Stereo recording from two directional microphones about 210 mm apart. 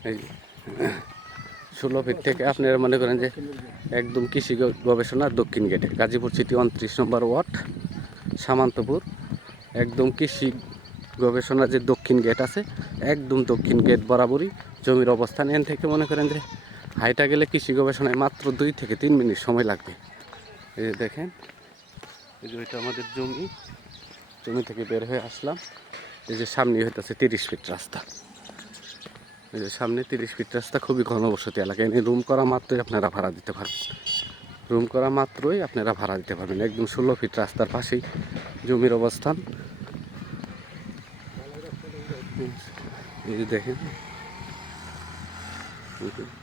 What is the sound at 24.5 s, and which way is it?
Speech, 10° right (ahead or behind).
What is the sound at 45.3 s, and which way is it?
Vehicle, 20° right (ahead or behind).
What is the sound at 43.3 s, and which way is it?
Speech, 25° right (ahead or behind).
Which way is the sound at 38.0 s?
55° right (ahead or behind).